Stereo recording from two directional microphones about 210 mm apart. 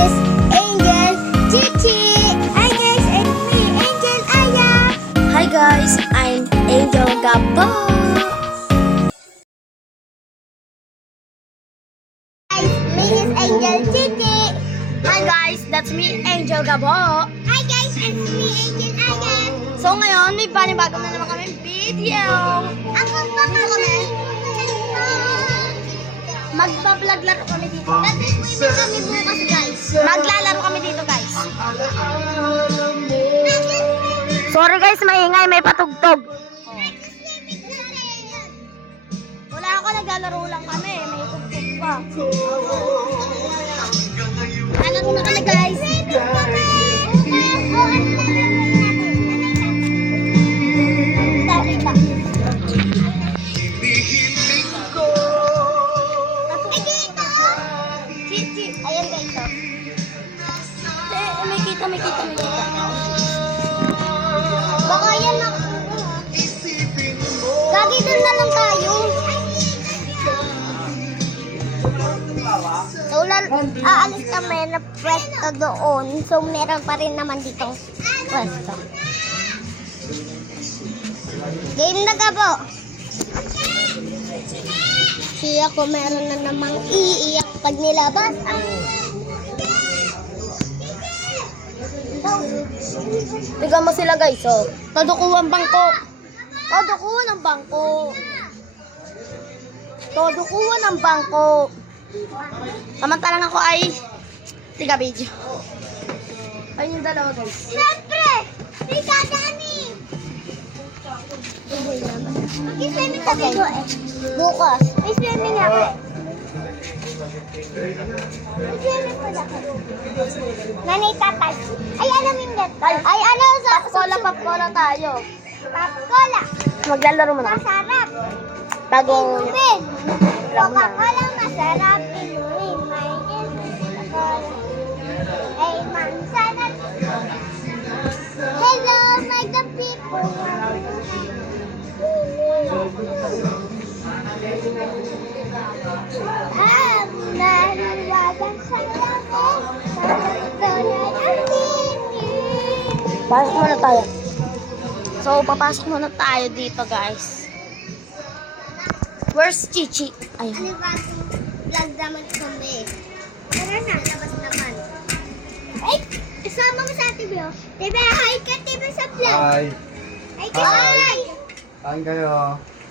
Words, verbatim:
Angel Chichi. Hi guys, and me, Angel Aya. Hi guys, I'm Angel Gabo. Guys, me is Angel Chichi. Hi guys, that's me, Angel Gabo. Hi guys, it's me, Angel Aya. So ngayon, may panibago na naman kami video. Ako pa kami. Magbablog laro kami dito. Mag-swimming kami bukas guys. Maglalaro kami dito guys. Sorry guys, maingay, may patugtog. Oh. Wala ako, naglalaro lang kami. May tugtog pa. Alam na kami guys. May kita, may kita. Baka yan na. Lagi doon na lang tayo. So, aalis kami na pwesto doon. So, meron pa rin naman dito pwesto. Game na ka po. Siya ko meron na namang iiyak pag nilabas. Tignan mo sila guys, oh. Todo ang bangko. Todo ang bangko. Todo ang bangko. Samantalang ako ay tiga video. Ayun yung dalawa guys. Siyempre! Tiga Dani! Mag-swimming ka dito eh. Bukas. May swimming ako eh. Nanay tatay. Ay, alam yung that. Ay, ay, ano sa... Papkola, papkola tayo. Papkola. Maglalaro mo na. Masarap. Bagong... Inumin. Coca-Cola masarap. Inumin. May Coca-Cola. Ay, masarap. Hello, my the people. Ah, naliwagan sa pasok muna tayo. So, papasok muna tayo dito, guys. Where's Chichi? Ayun. Vlog naman kami. Tara na, labas naman. Ay, isama mo sa T V, oh. T V, hi ka, T V sa vlog. Hi. Hi, hi. Saan kayo?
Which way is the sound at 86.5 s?
35° left (ahead or behind).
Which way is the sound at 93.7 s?
5° right (ahead or behind).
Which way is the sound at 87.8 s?
20° left (ahead or behind).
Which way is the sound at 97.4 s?
25° right (ahead or behind).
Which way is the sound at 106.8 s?
45° right (ahead or behind).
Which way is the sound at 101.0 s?
Centre (ahead or behind).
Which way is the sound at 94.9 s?
20° right (ahead or behind).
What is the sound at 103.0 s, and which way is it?
A child's voice, centre (ahead or behind).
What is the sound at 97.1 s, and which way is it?
A child's voice, 40° right (ahead or behind).